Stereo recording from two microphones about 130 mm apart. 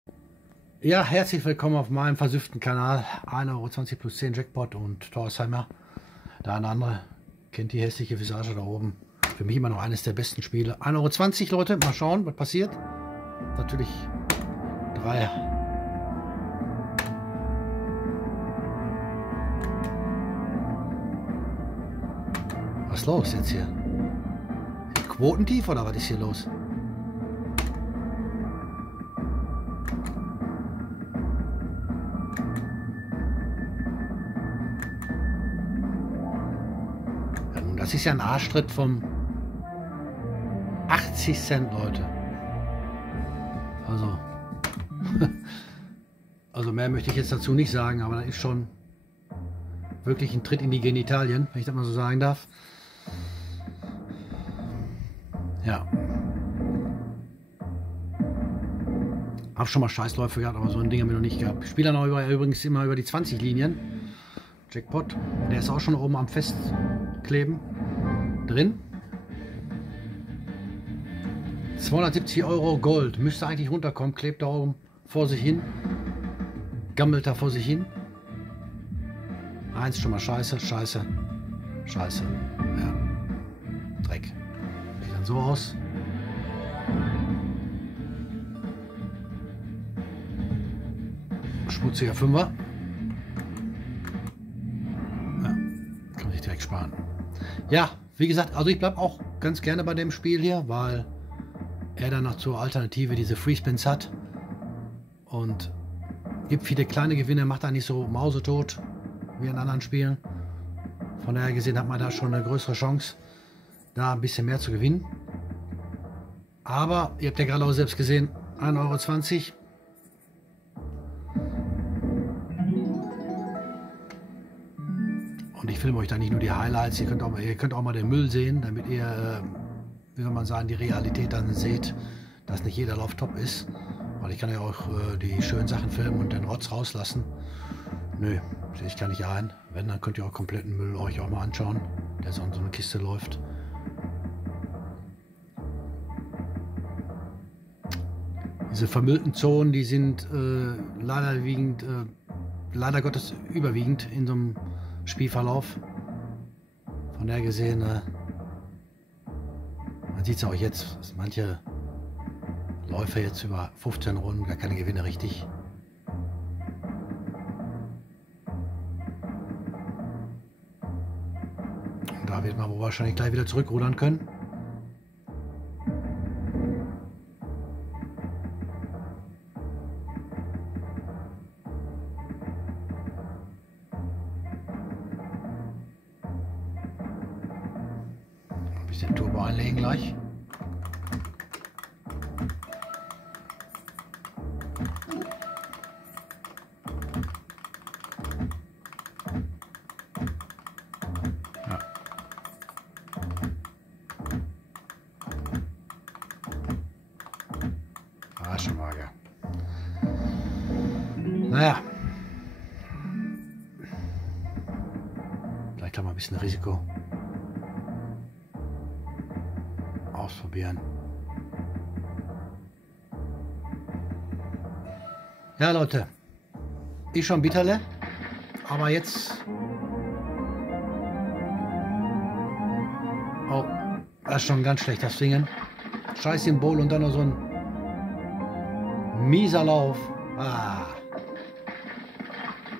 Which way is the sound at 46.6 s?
5° left (ahead or behind).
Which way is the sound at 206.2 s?
20° left (ahead or behind).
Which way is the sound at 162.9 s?
Centre (ahead or behind).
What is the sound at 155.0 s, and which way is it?
Speech, centre (ahead or behind).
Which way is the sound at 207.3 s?
20° left (ahead or behind).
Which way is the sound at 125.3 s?
Centre (ahead or behind).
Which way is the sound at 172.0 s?
Centre (ahead or behind).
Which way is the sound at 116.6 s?
5° left (ahead or behind).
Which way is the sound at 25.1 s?
Centre (ahead or behind).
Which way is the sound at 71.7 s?
5° left (ahead or behind).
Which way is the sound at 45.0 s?
5° left (ahead or behind).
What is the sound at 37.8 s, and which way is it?
Speech, centre (ahead or behind).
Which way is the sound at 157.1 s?
Centre (ahead or behind).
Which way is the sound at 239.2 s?
5° left (ahead or behind).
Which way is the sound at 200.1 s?
20° left (ahead or behind).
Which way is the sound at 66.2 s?
5° left (ahead or behind).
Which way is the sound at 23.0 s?
Centre (ahead or behind).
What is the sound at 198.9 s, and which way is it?
Computer keyboard, 20° left (ahead or behind).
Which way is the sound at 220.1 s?
Centre (ahead or behind).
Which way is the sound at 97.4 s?
Centre (ahead or behind).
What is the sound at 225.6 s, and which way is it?
Speech, 5° left (ahead or behind).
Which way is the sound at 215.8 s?
5° left (ahead or behind).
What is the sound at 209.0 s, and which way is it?
Music, 5° left (ahead or behind).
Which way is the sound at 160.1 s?
Centre (ahead or behind).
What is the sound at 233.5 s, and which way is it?
Speech, 5° left (ahead or behind).